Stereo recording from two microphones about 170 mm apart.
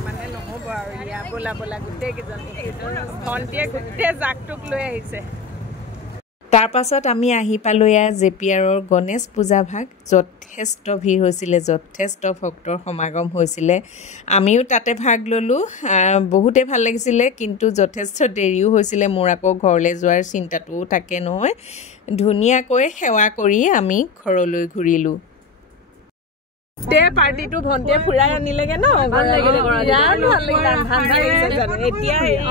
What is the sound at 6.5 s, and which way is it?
A woman's voice, 40° left (ahead or behind).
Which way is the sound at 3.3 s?
10° right (ahead or behind).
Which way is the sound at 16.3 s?
45° left (ahead or behind).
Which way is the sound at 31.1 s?
35° right (ahead or behind).